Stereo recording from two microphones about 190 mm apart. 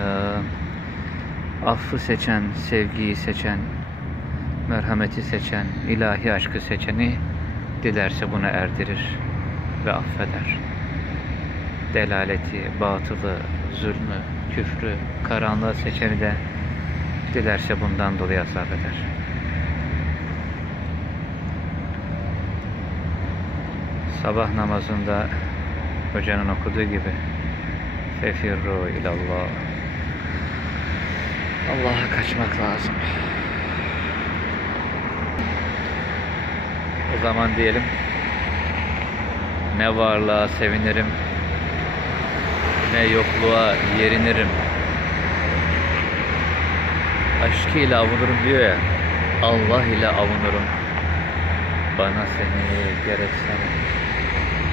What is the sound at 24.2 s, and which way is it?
Speech, 5° right (ahead or behind).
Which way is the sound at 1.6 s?
15° right (ahead or behind).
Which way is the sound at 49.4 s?
5° right (ahead or behind).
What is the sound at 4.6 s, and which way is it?
Speech, 15° right (ahead or behind).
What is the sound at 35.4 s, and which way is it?
Vehicle, 65° right (ahead or behind).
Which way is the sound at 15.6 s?
10° right (ahead or behind).